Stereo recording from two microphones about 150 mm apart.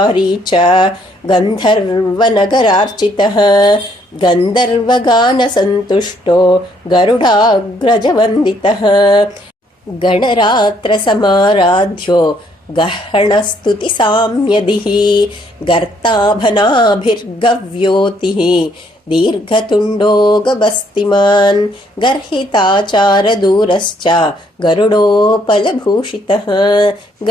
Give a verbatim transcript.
च गन्धर्वनगरार्चितः गन्धर्वगानसन्तुष्टो गरुडाग्रजवन्दितः गणरात्रसमाराध्यो गहनस्तुतिसाम्यदिः गर्ताभनाभिर्गव्योतिः दीर्घतुण्डो गबस्तिमान् गर्हिताचारदूरश्च गरुडोपलभूषितः।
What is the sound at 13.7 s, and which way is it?
Speech, 30° left (ahead or behind).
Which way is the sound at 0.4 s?
35° left (ahead or behind).